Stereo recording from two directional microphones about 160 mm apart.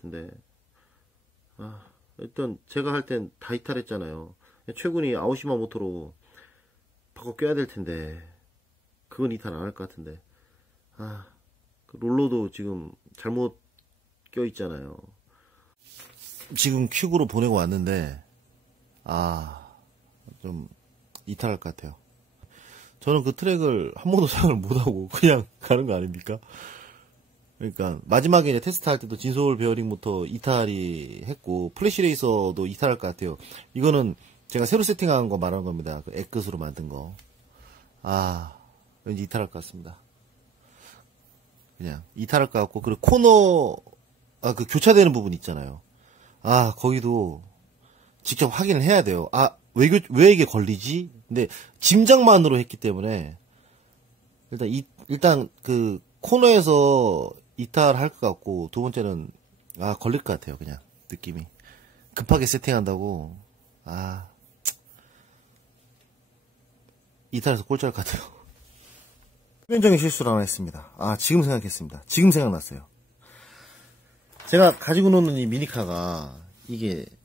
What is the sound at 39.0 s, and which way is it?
Speech, 60° right (ahead or behind).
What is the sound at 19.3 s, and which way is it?
Sigh, 80° right.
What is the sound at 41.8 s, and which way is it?
Speech, 60° right (ahead or behind).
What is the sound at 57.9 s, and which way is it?
Speech, 45° right (ahead or behind).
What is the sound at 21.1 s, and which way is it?
Speech, 40° right (ahead or behind).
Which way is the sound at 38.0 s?
65° right (ahead or behind).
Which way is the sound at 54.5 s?
40° right (ahead or behind).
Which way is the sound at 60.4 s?
70° right (ahead or behind).